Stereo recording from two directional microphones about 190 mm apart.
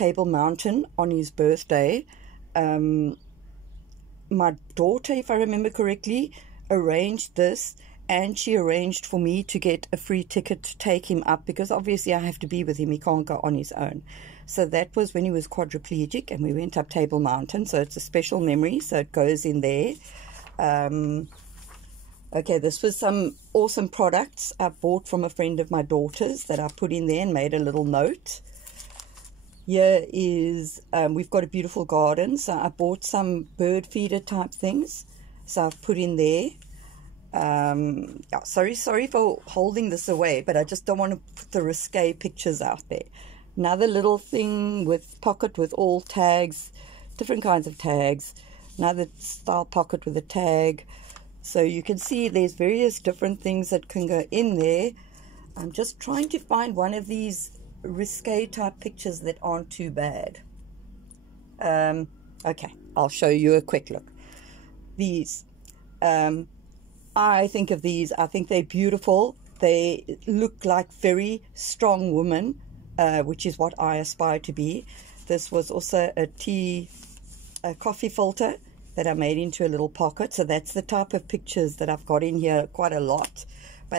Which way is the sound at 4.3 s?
40° right (ahead or behind).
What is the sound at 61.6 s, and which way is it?
Speech, 35° right (ahead or behind).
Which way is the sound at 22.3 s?
30° right (ahead or behind).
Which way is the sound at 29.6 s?
30° right (ahead or behind).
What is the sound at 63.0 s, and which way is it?
Speech, 45° right (ahead or behind).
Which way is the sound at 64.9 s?
35° right (ahead or behind).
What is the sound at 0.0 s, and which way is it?
Speech, 35° right (ahead or behind).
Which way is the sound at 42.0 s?
35° right (ahead or behind).